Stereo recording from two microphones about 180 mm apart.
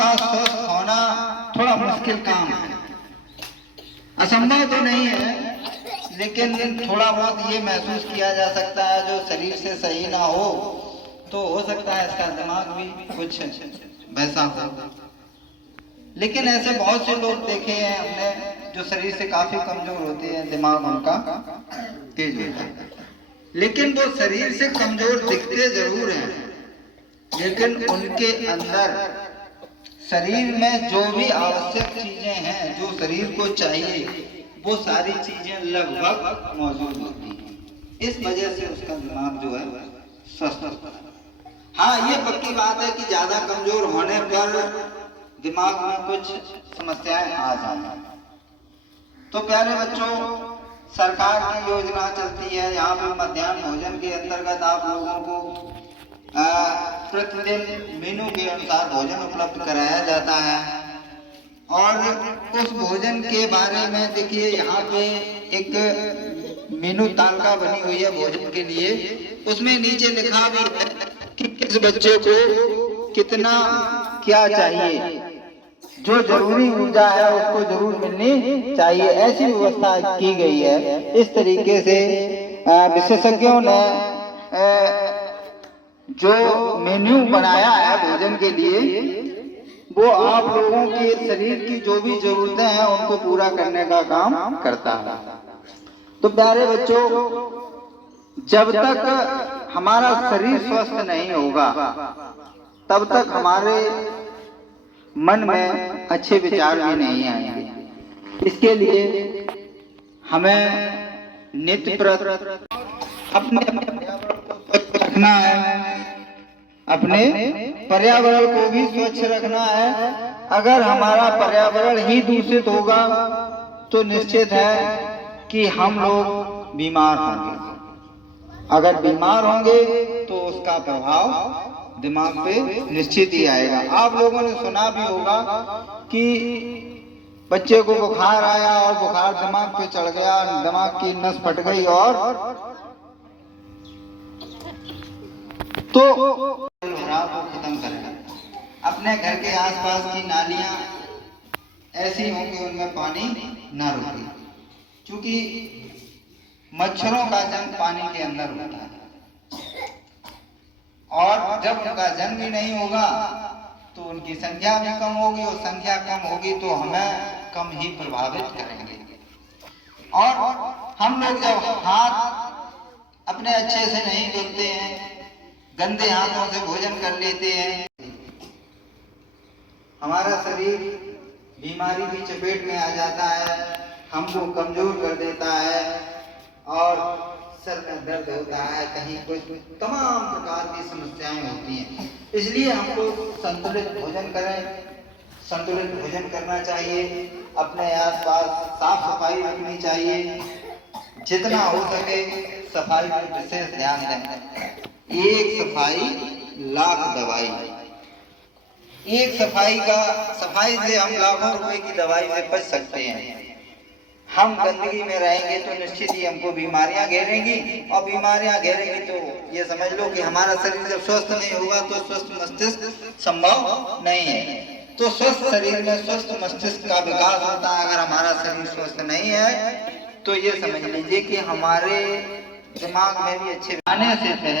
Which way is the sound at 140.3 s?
25° left (ahead or behind).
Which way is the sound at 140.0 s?
40° left (ahead or behind).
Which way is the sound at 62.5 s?
60° left (ahead or behind).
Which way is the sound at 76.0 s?
15° left (ahead or behind).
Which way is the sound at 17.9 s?
65° left (ahead or behind).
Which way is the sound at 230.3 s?
70° left (ahead or behind).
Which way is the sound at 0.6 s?
40° left (ahead or behind).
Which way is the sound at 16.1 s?
45° left (ahead or behind).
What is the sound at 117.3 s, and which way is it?
Speech, 55° right (ahead or behind).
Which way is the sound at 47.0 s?
15° left (ahead or behind).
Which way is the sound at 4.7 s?
60° left (ahead or behind).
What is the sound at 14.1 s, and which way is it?
A man's voice, 50° left (ahead or behind).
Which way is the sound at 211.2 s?
90° left.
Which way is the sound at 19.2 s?
50° left (ahead or behind).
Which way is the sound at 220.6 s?
45° left (ahead or behind).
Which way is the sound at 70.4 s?
75° left (ahead or behind).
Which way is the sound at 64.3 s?
90° left.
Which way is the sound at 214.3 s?
50° left (ahead or behind).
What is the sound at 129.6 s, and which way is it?
A man's voice, 45° right (ahead or behind).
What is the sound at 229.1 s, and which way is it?
A man's voice, 90° left.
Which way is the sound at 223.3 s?
50° left (ahead or behind).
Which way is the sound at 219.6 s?
45° left (ahead or behind).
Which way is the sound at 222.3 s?
65° left (ahead or behind).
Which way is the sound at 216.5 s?
55° left (ahead or behind).